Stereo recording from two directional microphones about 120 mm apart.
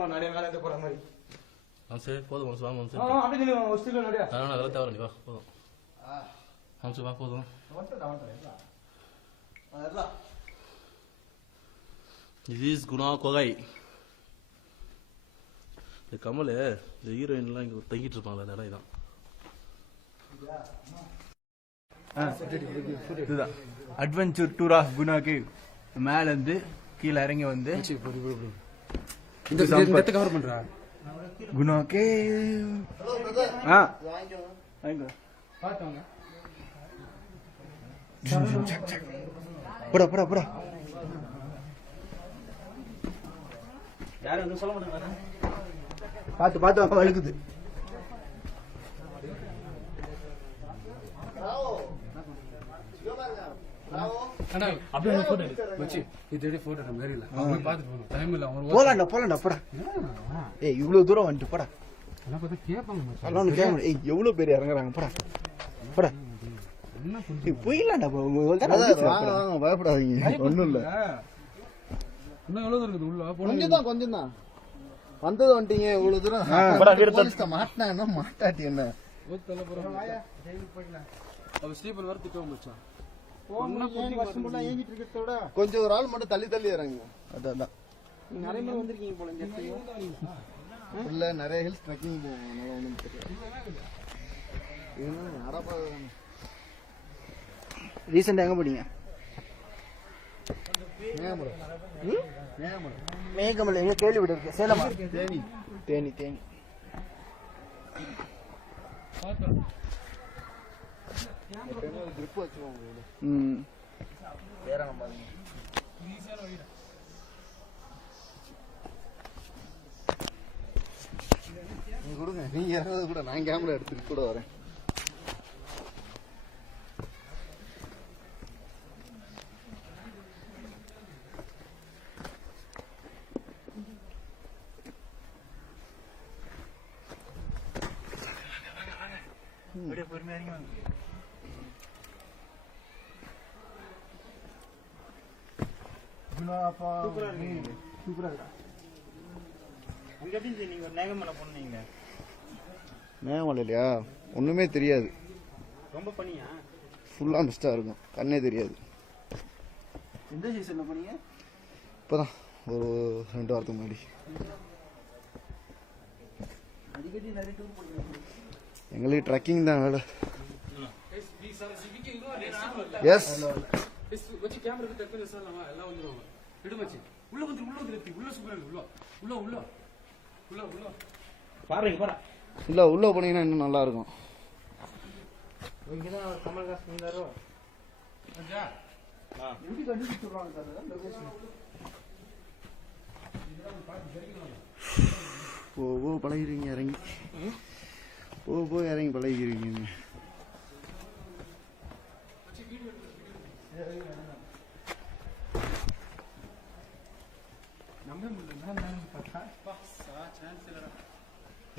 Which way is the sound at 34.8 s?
20° left (ahead or behind).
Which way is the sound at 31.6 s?
15° left (ahead or behind).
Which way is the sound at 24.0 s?
Centre (ahead or behind).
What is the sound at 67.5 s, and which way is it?
Speech, 5° right (ahead or behind).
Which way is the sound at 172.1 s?
Centre (ahead or behind).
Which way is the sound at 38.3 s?
Centre (ahead or behind).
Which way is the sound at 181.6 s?
60° right (ahead or behind).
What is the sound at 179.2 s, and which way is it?
Speech, 5° left (ahead or behind).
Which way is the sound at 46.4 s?
15° right (ahead or behind).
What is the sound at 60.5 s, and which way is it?
Speech, 5° left (ahead or behind).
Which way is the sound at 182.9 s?
15° right (ahead or behind).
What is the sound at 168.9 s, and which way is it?
Speech, 5° right (ahead or behind).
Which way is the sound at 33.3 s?
Centre (ahead or behind).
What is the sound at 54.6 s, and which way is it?
Speech, 10° right (ahead or behind).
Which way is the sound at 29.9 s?
Centre (ahead or behind).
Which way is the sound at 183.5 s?
35° right (ahead or behind).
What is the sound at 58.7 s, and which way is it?
Speech, centre (ahead or behind).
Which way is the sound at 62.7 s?
Centre (ahead or behind).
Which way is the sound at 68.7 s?
35° left (ahead or behind).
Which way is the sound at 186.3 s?
25° right (ahead or behind).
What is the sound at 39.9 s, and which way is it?
A man's voice, 20° left (ahead or behind).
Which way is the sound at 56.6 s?
25° right (ahead or behind).